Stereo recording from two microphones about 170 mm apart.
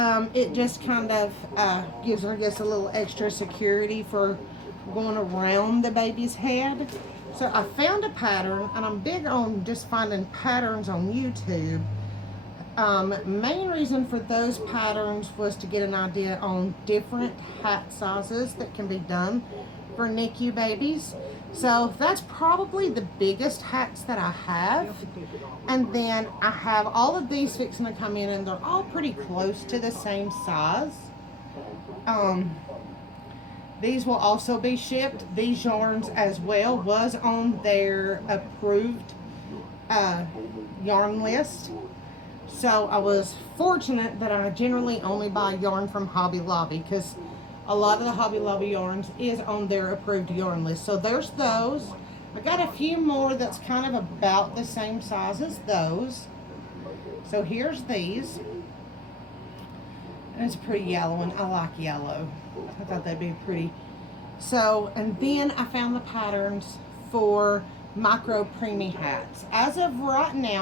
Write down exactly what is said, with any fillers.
Um, it just kind of uh, gives, I guess, a little extra security for going around the baby's head. So I found a pattern, and I'm big on just finding patterns on YouTube. Um, main reason for those patterns was to get an idea on different hat sizes that can be done for N I C U babies. So that's probably the biggest hats that I have. And then I have all of these fixing to come in, and they're all pretty close to the same size. Um, these will also be shipped. These yarns as well was on their approved uh, yarn list. So I was fortunate that I generally only buy yarn from Hobby Lobby, because a lot of the Hobby Lobby yarns is on their approved yarn list. So there's those. I got a few more that's kind of about the same size as those. So here's these. And it's a pretty yellow one. I like yellow. I thought that'd be pretty. So, and then I found the patterns for micro preemie hats. As of right now,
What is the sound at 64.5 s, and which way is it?
A woman's voice, 25° left (ahead or behind).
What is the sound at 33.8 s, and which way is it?
Speech, 45° left (ahead or behind).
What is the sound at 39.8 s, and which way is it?
A woman's voice, 45° left (ahead or behind).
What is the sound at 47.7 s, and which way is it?
A woman's voice, 35° left (ahead or behind).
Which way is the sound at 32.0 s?
45° left (ahead or behind).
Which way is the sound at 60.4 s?
50° left (ahead or behind).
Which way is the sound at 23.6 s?
25° left (ahead or behind).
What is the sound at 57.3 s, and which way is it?
A woman's voice, 50° left (ahead or behind).